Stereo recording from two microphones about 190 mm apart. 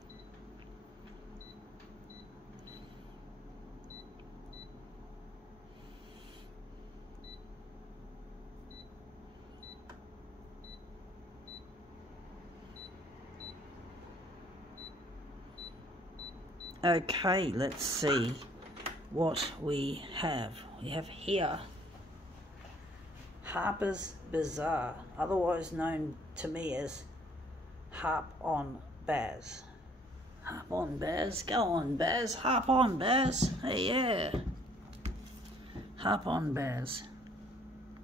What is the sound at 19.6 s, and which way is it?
Speech, 30° right (ahead or behind).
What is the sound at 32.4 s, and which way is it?
Speech, 30° right (ahead or behind).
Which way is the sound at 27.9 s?
5° right (ahead or behind).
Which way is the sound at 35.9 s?
25° right (ahead or behind).